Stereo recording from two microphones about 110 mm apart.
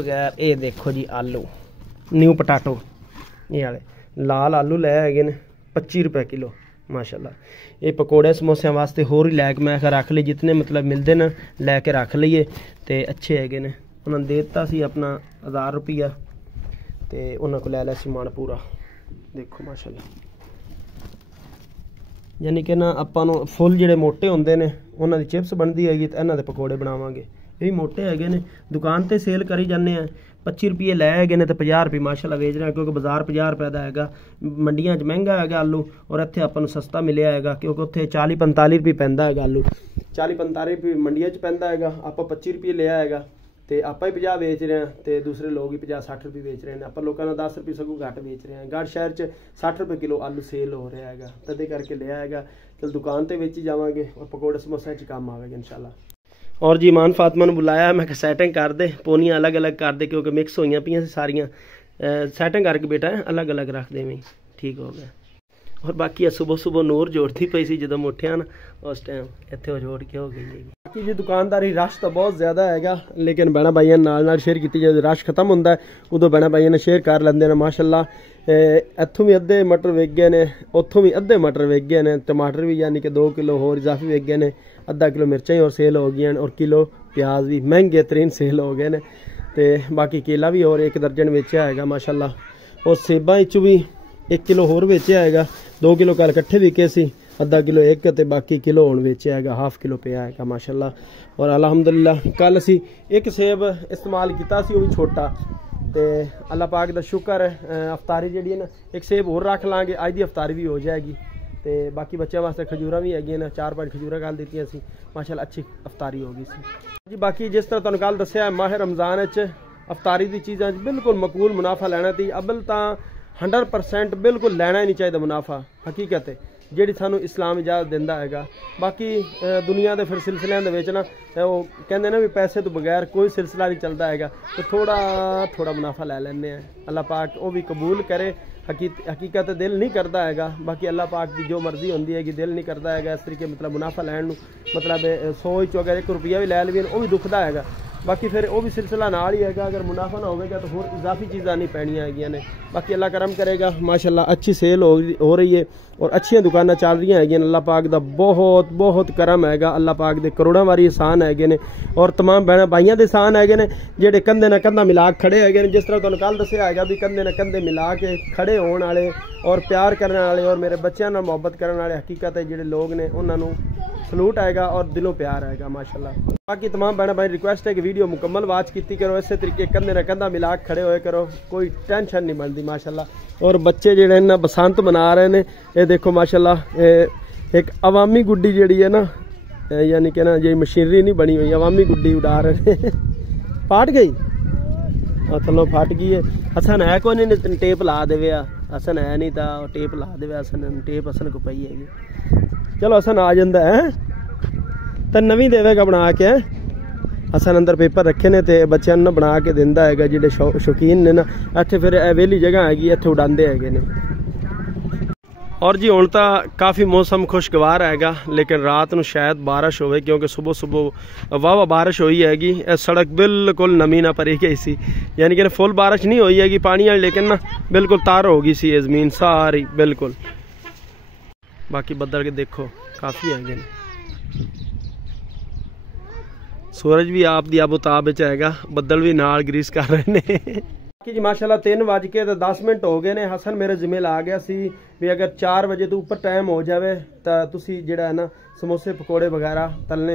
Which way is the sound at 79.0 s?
45° left (ahead or behind).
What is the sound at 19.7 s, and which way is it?
Speech, 30° left (ahead or behind).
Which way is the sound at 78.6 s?
20° left (ahead or behind).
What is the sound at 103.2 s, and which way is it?
Speech, 55° left (ahead or behind).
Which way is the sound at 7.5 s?
40° left (ahead or behind).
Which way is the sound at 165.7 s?
85° left.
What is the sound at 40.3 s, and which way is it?
A man's voice, 20° left (ahead or behind).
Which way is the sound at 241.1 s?
15° left (ahead or behind).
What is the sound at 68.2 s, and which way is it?
Speech, 15° left (ahead or behind).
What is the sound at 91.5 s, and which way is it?
Speech, 25° left (ahead or behind).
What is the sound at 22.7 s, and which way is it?
Speech, 55° left (ahead or behind).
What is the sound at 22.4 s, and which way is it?
Speech, 50° left (ahead or behind).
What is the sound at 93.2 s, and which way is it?
A man's voice, 45° left (ahead or behind).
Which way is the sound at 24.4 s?
30° left (ahead or behind).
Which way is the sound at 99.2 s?
35° left (ahead or behind).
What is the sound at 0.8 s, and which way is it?
Speech, 50° left (ahead or behind).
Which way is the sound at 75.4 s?
50° left (ahead or behind).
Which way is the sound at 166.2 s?
35° left (ahead or behind).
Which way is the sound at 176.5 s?
20° left (ahead or behind).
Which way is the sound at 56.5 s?
15° left (ahead or behind).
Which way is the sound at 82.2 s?
35° left (ahead or behind).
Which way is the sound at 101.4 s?
60° left (ahead or behind).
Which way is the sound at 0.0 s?
45° left (ahead or behind).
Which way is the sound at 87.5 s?
35° left (ahead or behind).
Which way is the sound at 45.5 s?
20° left (ahead or behind).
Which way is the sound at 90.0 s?
50° left (ahead or behind).